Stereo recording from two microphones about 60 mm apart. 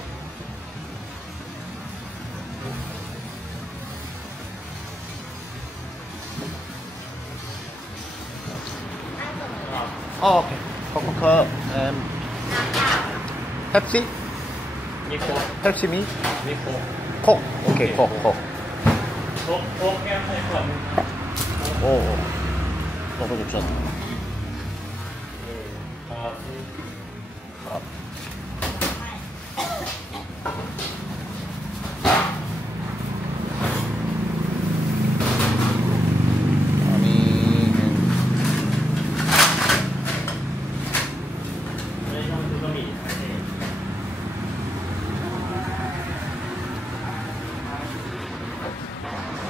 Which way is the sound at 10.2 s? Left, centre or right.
Centre.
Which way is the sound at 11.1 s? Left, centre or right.
Left.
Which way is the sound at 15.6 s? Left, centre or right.
Left.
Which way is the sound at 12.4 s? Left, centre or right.
Centre.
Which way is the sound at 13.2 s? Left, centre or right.
Centre.